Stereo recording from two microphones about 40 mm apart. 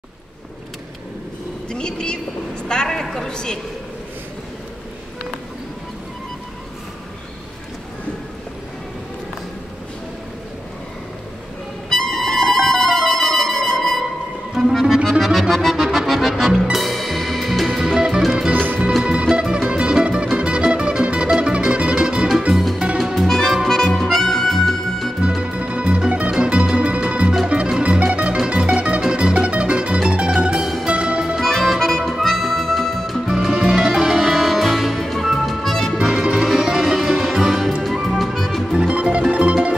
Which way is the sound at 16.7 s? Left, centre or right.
Centre.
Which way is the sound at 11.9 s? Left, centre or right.
Centre.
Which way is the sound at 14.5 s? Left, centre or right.
Centre.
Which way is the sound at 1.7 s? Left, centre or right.
Left.